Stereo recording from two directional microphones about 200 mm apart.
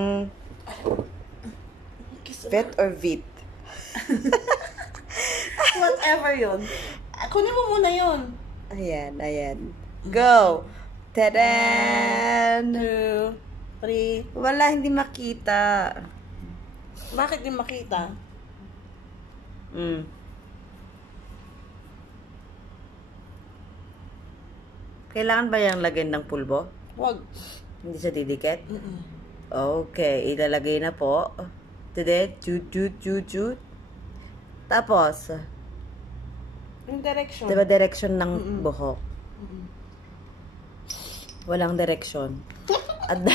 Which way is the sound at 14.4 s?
10° left (ahead or behind).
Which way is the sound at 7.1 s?
25° left (ahead or behind).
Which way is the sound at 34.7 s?
15° left (ahead or behind).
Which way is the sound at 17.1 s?
45° left (ahead or behind).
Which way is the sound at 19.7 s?
15° left (ahead or behind).